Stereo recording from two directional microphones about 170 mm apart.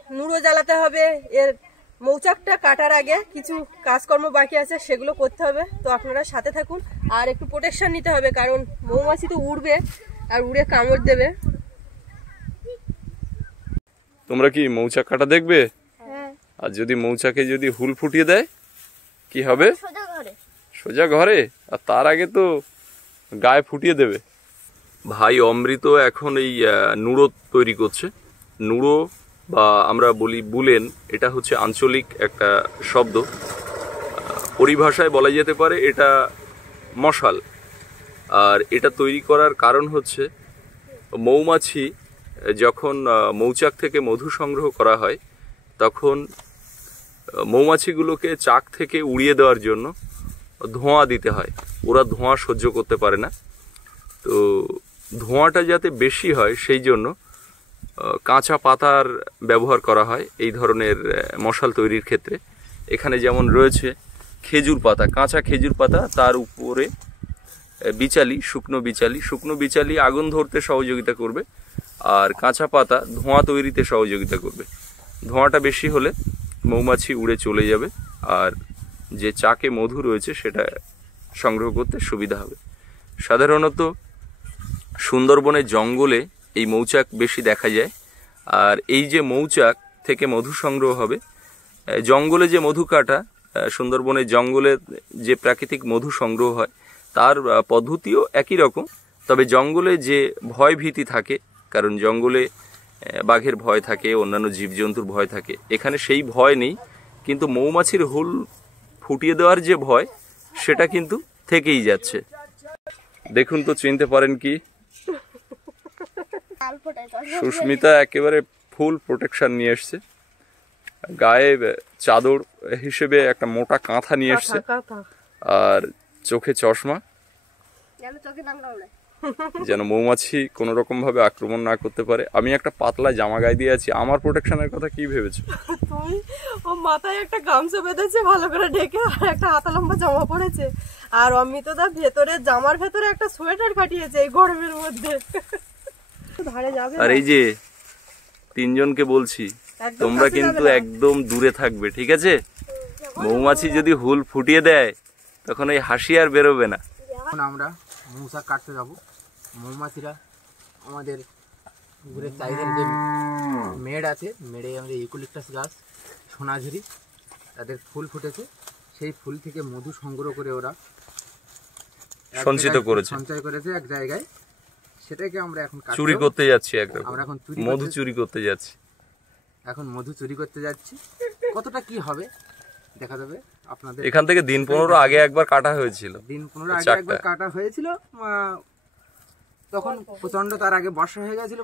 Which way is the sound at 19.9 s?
20° right (ahead or behind).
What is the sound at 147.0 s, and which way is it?
Speech, 5° left (ahead or behind).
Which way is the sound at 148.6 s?
10° left (ahead or behind).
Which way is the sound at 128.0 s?
40° right (ahead or behind).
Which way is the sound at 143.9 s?
10° right (ahead or behind).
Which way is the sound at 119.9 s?
5° left (ahead or behind).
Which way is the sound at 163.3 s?
30° left (ahead or behind).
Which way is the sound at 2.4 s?
45° right (ahead or behind).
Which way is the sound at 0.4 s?
50° right (ahead or behind).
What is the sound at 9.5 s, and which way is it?
Speech, 60° right (ahead or behind).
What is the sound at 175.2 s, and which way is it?
Speech, 15° right (ahead or behind).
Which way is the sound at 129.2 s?
10° right (ahead or behind).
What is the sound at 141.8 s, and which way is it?
Speech, 35° right (ahead or behind).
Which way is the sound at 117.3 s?
Centre (ahead or behind).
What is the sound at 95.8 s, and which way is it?
Speech, centre (ahead or behind).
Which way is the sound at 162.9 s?
25° left (ahead or behind).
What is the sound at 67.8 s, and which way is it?
Speech, centre (ahead or behind).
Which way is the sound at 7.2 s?
45° right (ahead or behind).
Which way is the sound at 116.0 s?
25° right (ahead or behind).